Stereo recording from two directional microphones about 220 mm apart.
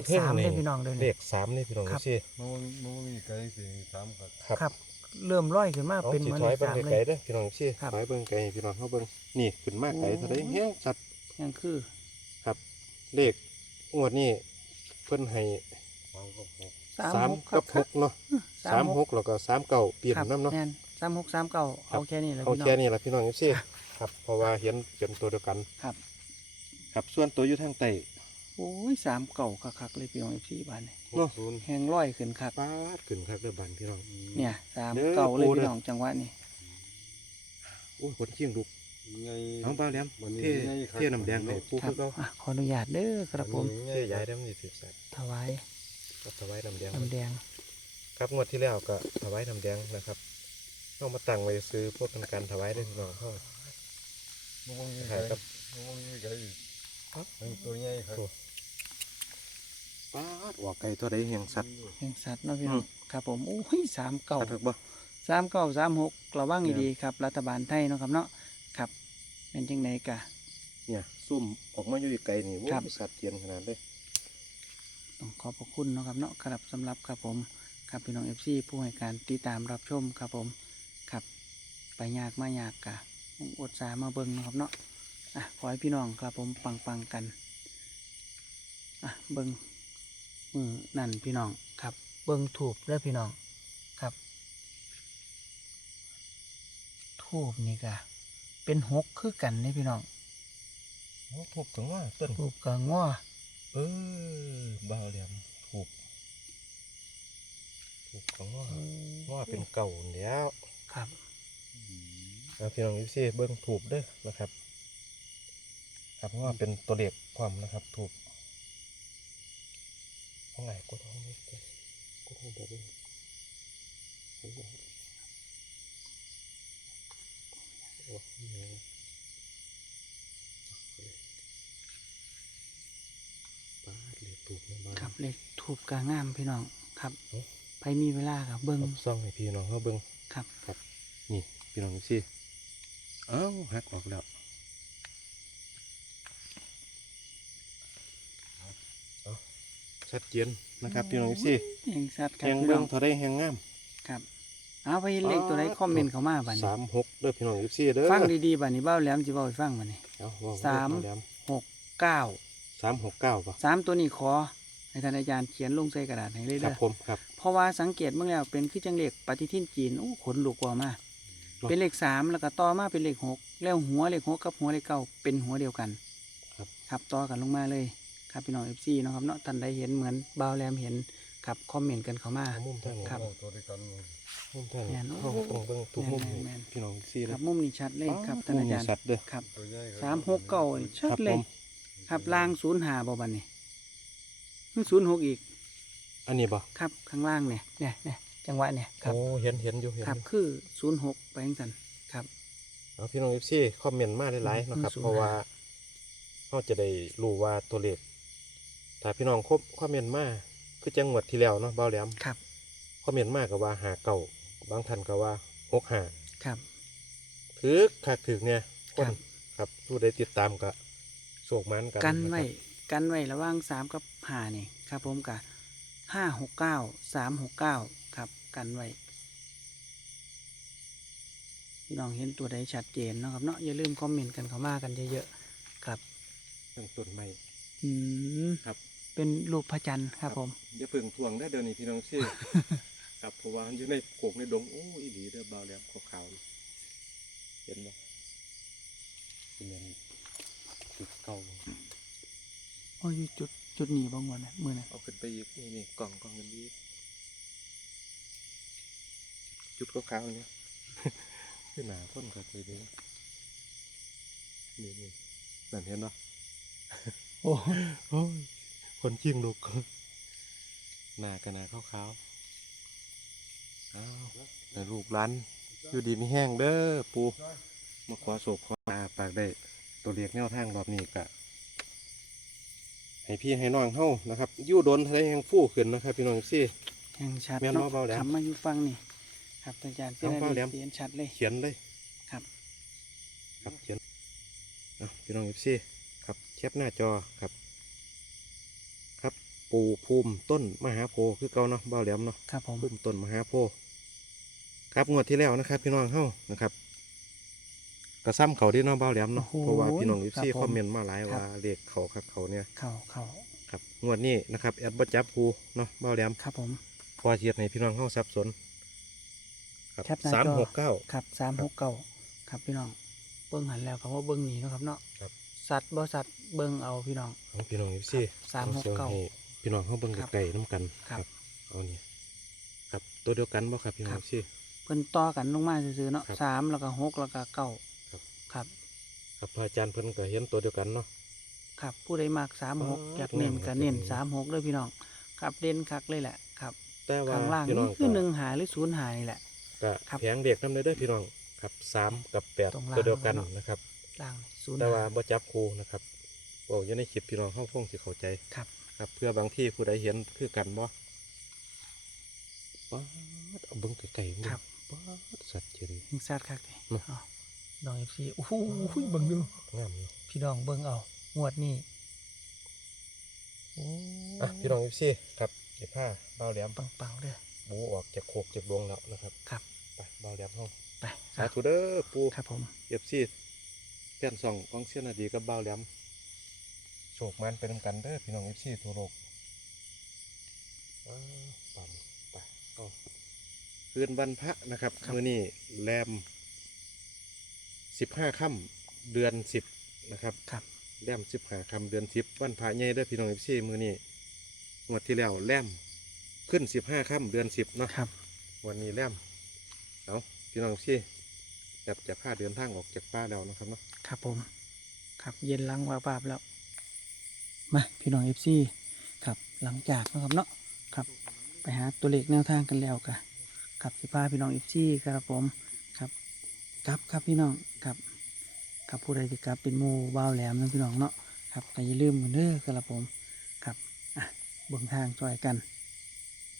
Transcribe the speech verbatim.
สามเลยพี่น้องเลยเลขสามนี่พี่น้องสิมันมันมีไกลสี่สามครับครับเริ่มร้อยขึ้นมาเป็นมันสามเลยไกลเด้อพี่น้องสิถอยเบิ้งไกลพี่น้องเขาเบิ้งนี่ขึ้นมากไกลเท่าไรเฮ้ยชัดยังคือครับเลขงวดนี้เพิ่นให้สามกับหกเนาะสามหกแล้วก็สามเก้าเปลี่ยนน้ำเนาะสามหกสามเก้าเอาแค่นี้แหละพี่น้องเอาแค่นี้แหละพี่น้องสิครับเพราะว่าเห็นเป็นตัวเดียวกันครับครับส่วนตัวอยู่ทางใต้โอ้ยสามเก่าคักๆเลยพี่น้องพี่บ้านนี่เนาะแห้งร้อยขึ้นคักป้าขึ้นคักเด้อบ้านพี่น้องเนี่ยสามเก่าเลยพี่น้องจังหวะนี้โอ้ยคนเชียงดุน้องเปล่าเลี้ยงเท่เท่น้ำแดงเลยปูคือเขาขออนุญาตเด้อครับผมเท่ใหญ่ได้มันสิบแสนถวายถวายน้ำแดงน้ำแดงครับงวดที่แล้วก็ถวายน้ำแดงนะครับต้องมาตั้งไว้ซื้อพวกเป็นการถวายได้พี่น้องเขาขายกับตัวใหญ่ครับป้าออกไก่ตัวใดแห่งสัตว์แห่งสัตว์เนาะพี่น้องครับผมโอ้ยสามเก่าสามเก่าสามหกเราว่างดีครับรัฐบาลไทยเนาะครับเนาะครับเป็นจังไหนกะเนี่ยซุ่มออกมาอยู่ไกลนี่ว่าสัตว์เทียนขนาดเลยต้องขอบพระคุณเนาะครับเนาะครับสำหรับครับผมครับพี่น้องเอฟซีผู้ให้การติดตามรับชมครับผมครับไปยากมายากกะอดสามาเบิ้งนะครับเนาะอ่ะขอให้พี่น้องครับผมปังปังกันอ่ะเบิ้งมือนั่นพี่น้องครับเบิ้งถูกแล้วพี่น้องครับทูบนี่กะเป็นหกคือกันนี่พี่น้องถูกกับง้อต้นถูกกับง้อเออบ่าวเหลี่ยมถูกถูกกับง้อง้อเป็นเก่าแล้วครับพี่น้องยูซี่เบิ้งถูกเด้อนะครับครับเพราะว่าเป็นตัวเด็กความนะครับถูกห้องไหนกดห้องนี้กดห้องเดียวเองครับเลขถูกกลางงามพี่น้องครับไปมีเวลากับเบิ้งซ่องให้พี่น้องเขาเบิ้งครับครับนี่พี่น้องยูซี่เอ้าหักออกแล้วชัดเจนนะครับพี่น้องสิแห่งชัดแห่งเบื้องเท่าไรแห่งงามครับเอาไปเลขตัวไหนคอมเมนต์เข้ามาบ้านี้สามหกเด้อพี่น้องสิเด้อฟังดีๆบ้านี้เบ้าแหลมจะเบ้าให้ฟังบ้านี้สามหกเก้าสามหกเก้าป่ะสามตัวนี้ขอให้ท่านอาจารย์เขียนลงใส่กระดาษให้เลยเด้อครับผมครับเพราะว่าสังเกตเมื่อแล้วเป็นคือจังเลขปฏิทินจีนโอ้ขนลุกกว่ามาเป็นเลขสามแล้วก็ต่อมาเป็นเลขหกแล้วหัวเลขหกกับหัวเลขเก้าเป็นหัวเดียวกันครับครับต่อกันลงมาเลยครับพี่น้องเอฟซีนะครับเนาะท่านใดเห็นเหมือนบ่าวแหลมเห็นกับคอมเมนต์กันเข้ามาครับมุมทางห้องตรงเบื้องทุกมุมพี่น้องเอฟซีครับมุมนี้ชัดเลยครับท่านอาจารย์ครับสามหกเก้าชัดเลยครับล่างศูนย์หาบ่บันนี่ศูนย์หกอีกอันนี้บ่ครับข้างล่างเนี่ยเนี่ยเนี่ยจังหวะเนี่ยครับโอ้เห็นเห็นอยู่เห็นครับคือศูนย์หกไปทั้งสันครับเอาพี่น้องเอฟซีคอมเมนต์มาได้หลายนะครับเพราะว่าเขาจะได้รู้ว่าตัวเลขถ้าพี่น้องครบคอมเมนต์มาคือจังหวัดที่แล้วเนาะเบาแหลมครับคอมเมนต์มากับว่าหาเก่าบางท่านก็ว่าหกหาครับถือขาดถือเนี่ยคนครับผู้ใดติดตามก็โศกมันกันกันไว้กันไว้ระหว่างสามกับห้านี่ครับผมกับห้าหกเก้าสามหกเก้าครับกันไว้ พี่น้องเห็นตัวใดชัดเจนนะครับเนาะอย่าลืมคอมเมนต์กันเข้ามากันเยอะๆครับต้นไม้อืมครับเป็นรูปพระจันทร์ครับผมอย่าเพิ่งทวงได้เดี๋ยวนี้พี่น้องชื่อครับเพราะว่าอยู่ในโขกในดงโอ้ยดีเด้อเบาแล้วขาวๆเห็นบ่เป็นยังจุดเก่าโอ้ยจุดจุดหนีบ้างวันนะมือนะเอาขึ้นไปอีกนี่นี่กล่องกล่องกันดีจุดขาวๆเนี่ยขึ้นหนาต้นก็เคยดีนี่นี่นั่นเห็นเนาะโอ้โหคนจิ้งลูกหนากันหนาขาวๆอ้าวลูกร้านอยู่ดีไม่แห้งเด้อปูมาขวาโศกขวาปากปากได้ตัวเรียกแนวทางรอบนี้กะให้พี่ให้น้องเฮ้านะครับยู่โดนทะเลแห้งฟู่ขึ้นนะครับพี่น้องซี่แห้งชัดเนาะทำมาอยู่ฟังนี่ครับอาจารย์เป็นอะไรเขียนชัดเลยเขียนเลยครับครับเขียนนะพี่น้องซี่ครับแคปหน้าจอครับครับปูภูมิต้นมหาโพคือเก่าเนาะเบาแหลมเนาะครับผมภูมิต้นมหาโพครับงวดที่แล้วนะครับพี่น้องเฮ้านะครับกระซ้ำเขาที่น้องเบาแหลมเนาะเพราะว่าพี่น้องยิปซี่คอมเมนต์มาหลายว่าเลขเขาครับเขาเนี่ยเขาเขาครับงวดนี้นะครับแอดบัจับคูเนาะเบาแหลมครับผมพอเทียดในพี่น้องเข้าสับสนครับสามหกเก้าครับสามหกเก้าครับพี่น้องเบิ้งหันแล้วคำว่าเบิ้งหนีนะครับเนาะสัตว์บ่สัตว์เบิ้งเอาพี่น้องพี่น้องยิปซี่สามหกเก้าพี่น้องเขาเบิ้งไก่น้ำกันครับเอาเนี่ยครับตัวเดียวกันบ่ครับพี่น้องยิปซี่เพิ่นต่อกันลงมาซื่อๆเนาะสามแล้วก็หกแล้วก็เก้าครับครับพระอาจารย์เพิ่นก็เห็นตัวเดียวกันเนาะครับผู้ใดมากสามหกอยากเน้นก็เน้นสามหกเลยพี่น้องครับเด่นคักเลยแหละครับแต่ว่าข้างล่างนี่คือหนึ่งหาหรือศูนย์หานี่แหละก็แผงเด็กน้ำได้ด้วยพี่น้องครับสามกับแปดตัวเดียวกันนะครับล่างศูนย์แต่ว่าบ่จับคู่นะครับโอ้ยในคลิปพี่น้องเข้าฟ้องสิเข้าใจครับครับเพื่อบางที่ผู้ใดเห็นคือกันบ่ป๊าดเอาเบิ้งไก่ๆครับป๊าดสัตว์เจริญสัตว์คักเลยน้องเอฟซีโอ้โหเบิ่งดูงามพี่น้องเบิ่งเอางวดนี้โอ้อ่ะพี่น้องเอฟซีครับเดี๋ยวผ้าเบาแหลมปังๆเด้อบูออกจากโคกจากดวงแล้วนะครับครับไปเบาแหลมห้องไปสาธุเด้อปูครับผมเอฟซีเปลี่ยนส่องกองเสี้ยนดีกับเบาแหลมโศกมันเป็นกันเด้อพี่น้องเอฟซีทั่วโลกปั่นไปคืนวันพระนะครับมื้อนี้แรมสิบห้าค่ำเดือนสิบนะครับครับแรมสิบห้าค่ำเดือนสิบวันพระใหญ่เด้อพี่น้องเอฟซีมือนี้งวดที่แล้วแรมขึ้นสิบห้าค่ำเดือนสิบเนาะครับวันนี้แรมเอาพี่น้องเอฟซีแบบจะพาเดินทางออกจากป่าแล้วนะครับเนาะครับผมครับเย็นล้างวาบาบแล้วมาพี่น้องเอฟซีครับหลังจากนะครับเนาะครับไปหาตัวเลขแนวทางกันแล้วกันครับสิพาพี่น้องเอฟซีครับผมครับครับครับพี่น้องครับครับผู้ใดที่ครับเป็นหมู่บ่าวแหลมนะพี่น้องเนาะครับก็อย่าลืมกันเด้อครับผมครับอ่ะเบิ่งทางจอยกัน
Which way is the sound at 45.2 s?
Centre (ahead or behind).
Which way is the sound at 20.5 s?
10° right (ahead or behind).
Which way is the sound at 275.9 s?
15° right (ahead or behind).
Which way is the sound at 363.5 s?
25° right (ahead or behind).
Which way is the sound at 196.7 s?
5° right (ahead or behind).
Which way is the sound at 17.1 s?
20° right (ahead or behind).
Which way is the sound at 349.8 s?
35° right (ahead or behind).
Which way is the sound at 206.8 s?
25° right (ahead or behind).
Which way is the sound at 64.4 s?
15° right (ahead or behind).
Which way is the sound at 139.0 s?
40° right (ahead or behind).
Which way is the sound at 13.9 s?
25° right (ahead or behind).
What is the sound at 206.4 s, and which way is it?
Speech, 25° right (ahead or behind).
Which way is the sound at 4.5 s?
25° right (ahead or behind).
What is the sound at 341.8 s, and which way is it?
Speech, 5° left (ahead or behind).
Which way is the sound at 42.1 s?
Centre (ahead or behind).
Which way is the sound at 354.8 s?
30° right (ahead or behind).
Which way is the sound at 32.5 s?
40° right (ahead or behind).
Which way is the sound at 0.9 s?
30° right (ahead or behind).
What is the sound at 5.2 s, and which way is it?
Speech, 10° right (ahead or behind).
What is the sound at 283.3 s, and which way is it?
Speech, 30° right (ahead or behind).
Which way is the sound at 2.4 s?
10° left (ahead or behind).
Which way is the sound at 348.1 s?
5° left (ahead or behind).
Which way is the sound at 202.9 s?
20° right (ahead or behind).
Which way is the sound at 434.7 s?
15° right (ahead or behind).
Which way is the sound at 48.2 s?
45° right (ahead or behind).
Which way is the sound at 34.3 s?
5° right (ahead or behind).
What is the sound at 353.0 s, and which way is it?
Cricket, 35° right (ahead or behind).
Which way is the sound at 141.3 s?
35° right (ahead or behind).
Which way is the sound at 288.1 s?
5° left (ahead or behind).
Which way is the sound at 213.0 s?
25° right (ahead or behind).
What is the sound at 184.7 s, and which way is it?
Speech, 30° right (ahead or behind).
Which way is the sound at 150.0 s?
40° right (ahead or behind).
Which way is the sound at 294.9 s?
40° right (ahead or behind).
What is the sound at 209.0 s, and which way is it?
Speech, 25° right (ahead or behind).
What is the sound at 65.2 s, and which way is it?
Speech, centre (ahead or behind).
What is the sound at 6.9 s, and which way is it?
Speech, 30° right (ahead or behind).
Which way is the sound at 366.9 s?
20° right (ahead or behind).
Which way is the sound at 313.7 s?
40° right (ahead or behind).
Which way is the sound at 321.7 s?
10° left (ahead or behind).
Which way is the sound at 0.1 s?
35° right (ahead or behind).